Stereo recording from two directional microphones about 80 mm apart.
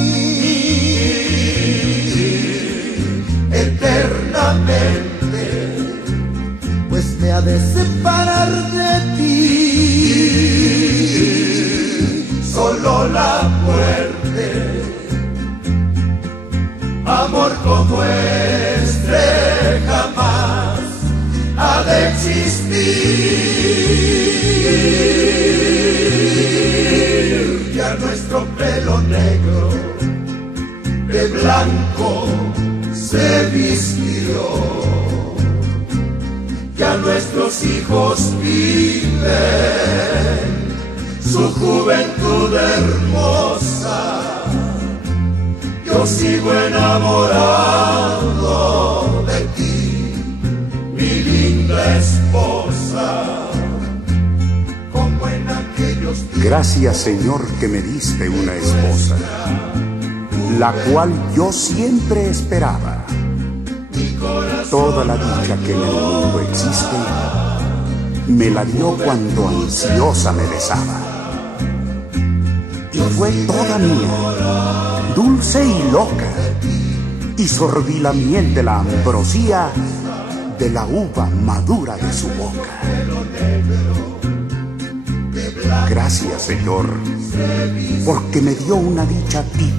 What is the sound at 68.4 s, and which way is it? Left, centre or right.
Speech, right.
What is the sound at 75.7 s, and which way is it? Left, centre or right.
Speech, right.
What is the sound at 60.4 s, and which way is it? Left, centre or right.
Music, right.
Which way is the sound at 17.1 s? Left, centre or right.
Right.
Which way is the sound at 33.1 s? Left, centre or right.
Right.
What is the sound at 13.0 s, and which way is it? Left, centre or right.
Music, right.